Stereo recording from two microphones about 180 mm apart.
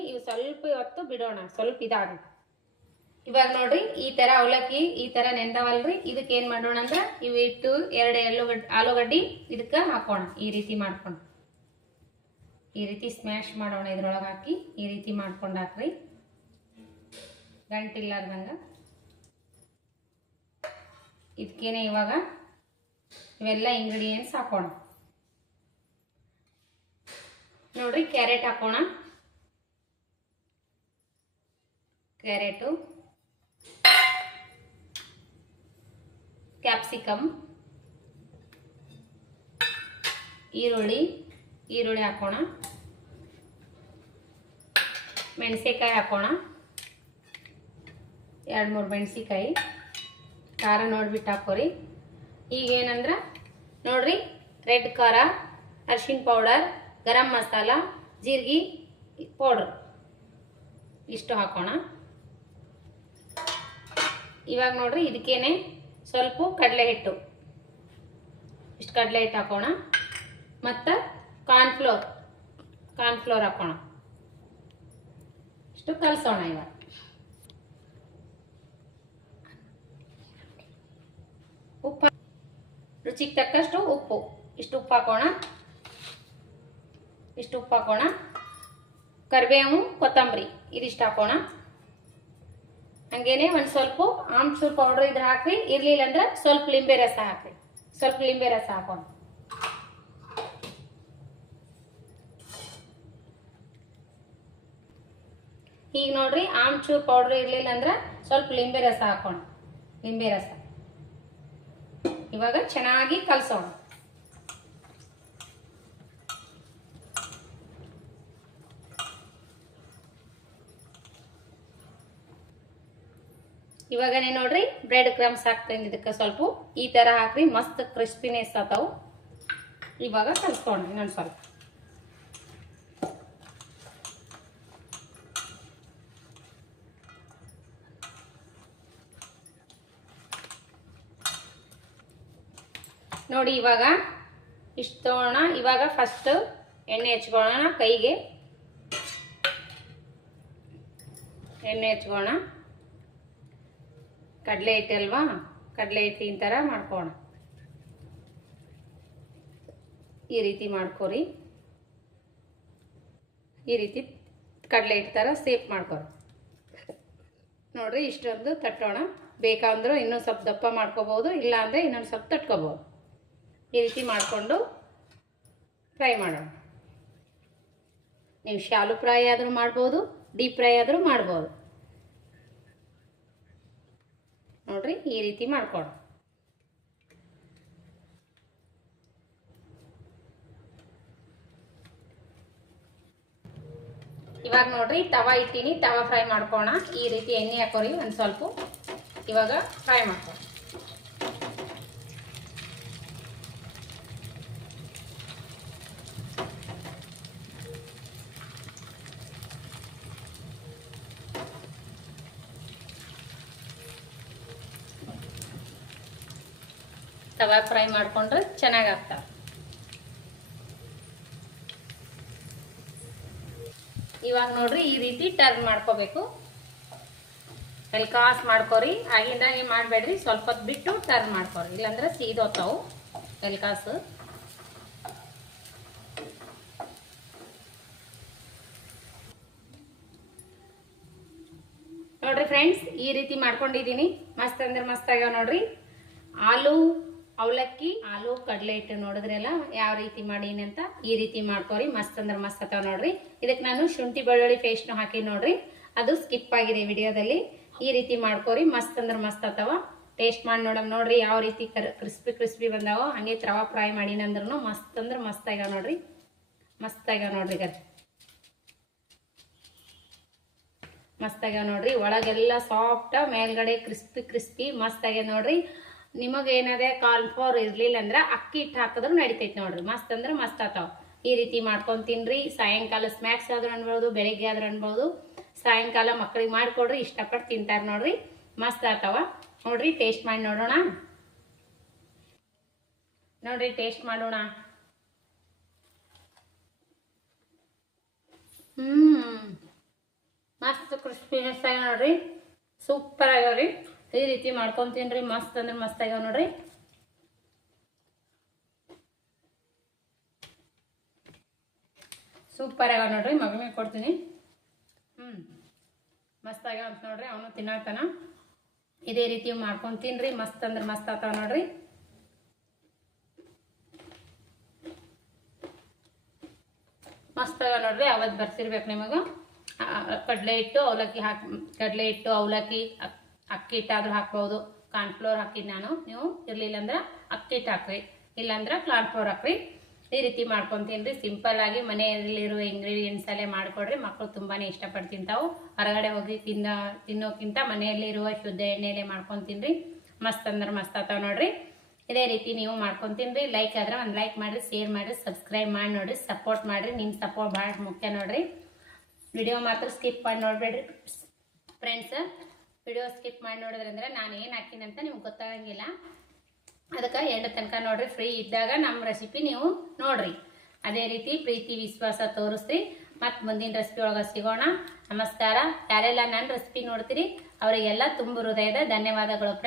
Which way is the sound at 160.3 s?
50° right (ahead or behind).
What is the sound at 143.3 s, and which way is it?
A woman's voice, 55° right (ahead or behind).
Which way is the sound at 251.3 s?
45° right (ahead or behind).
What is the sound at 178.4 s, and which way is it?
A woman's voice, 50° right (ahead or behind).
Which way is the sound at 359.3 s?
10° right (ahead or behind).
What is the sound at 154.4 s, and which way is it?
A woman's voice, 50° right (ahead or behind).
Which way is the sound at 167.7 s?
55° right (ahead or behind).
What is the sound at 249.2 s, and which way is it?
A woman's voice, 45° right (ahead or behind).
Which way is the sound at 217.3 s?
60° left (ahead or behind).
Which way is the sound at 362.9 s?
15° right (ahead or behind).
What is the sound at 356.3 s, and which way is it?
A woman's voice, 10° right (ahead or behind).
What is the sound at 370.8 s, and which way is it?
A woman's voice, 15° right (ahead or behind).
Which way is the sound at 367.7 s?
15° right (ahead or behind).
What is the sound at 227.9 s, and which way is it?
A woman's voice, 15° left (ahead or behind).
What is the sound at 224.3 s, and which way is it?
A woman's voice, 65° left (ahead or behind).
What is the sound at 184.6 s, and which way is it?
A woman's voice, 50° right (ahead or behind).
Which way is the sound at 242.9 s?
50° right (ahead or behind).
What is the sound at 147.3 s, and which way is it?
A woman's voice, 40° right (ahead or behind).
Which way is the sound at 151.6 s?
50° right (ahead or behind).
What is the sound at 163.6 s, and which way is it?
A woman's voice, 55° right (ahead or behind).